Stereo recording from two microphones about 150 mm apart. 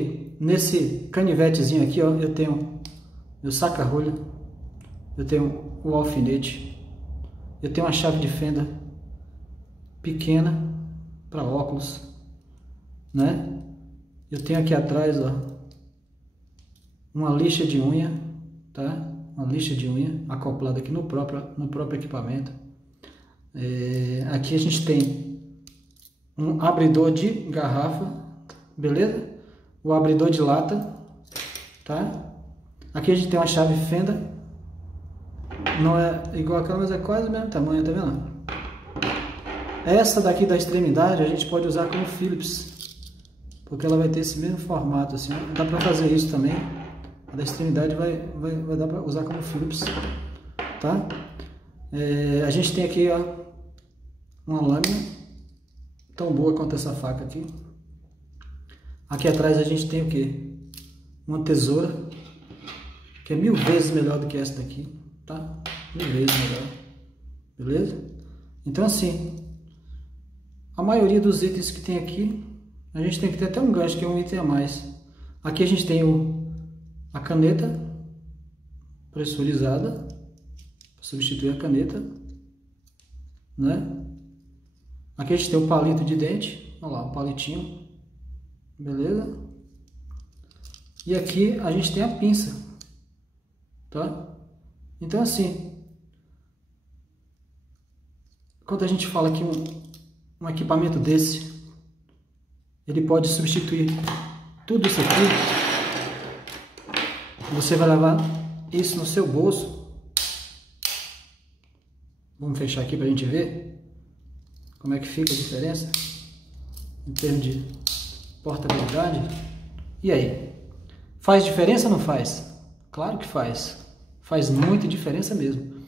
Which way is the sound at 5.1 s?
10° right (ahead or behind).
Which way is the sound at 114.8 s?
10° right (ahead or behind).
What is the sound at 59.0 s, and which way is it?
A man's voice, 15° right (ahead or behind).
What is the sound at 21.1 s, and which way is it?
Speech, 10° right (ahead or behind).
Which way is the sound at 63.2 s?
15° right (ahead or behind).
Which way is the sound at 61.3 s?
15° right (ahead or behind).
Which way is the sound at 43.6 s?
20° right (ahead or behind).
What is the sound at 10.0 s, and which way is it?
A man's voice, 10° right (ahead or behind).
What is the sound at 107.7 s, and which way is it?
Speech, 10° right (ahead or behind).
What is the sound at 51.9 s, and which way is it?
A man's voice, 15° right (ahead or behind).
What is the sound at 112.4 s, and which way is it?
Speech, 10° right (ahead or behind).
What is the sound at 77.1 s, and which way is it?
A man's voice, 10° right (ahead or behind).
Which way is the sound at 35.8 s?
15° right (ahead or behind).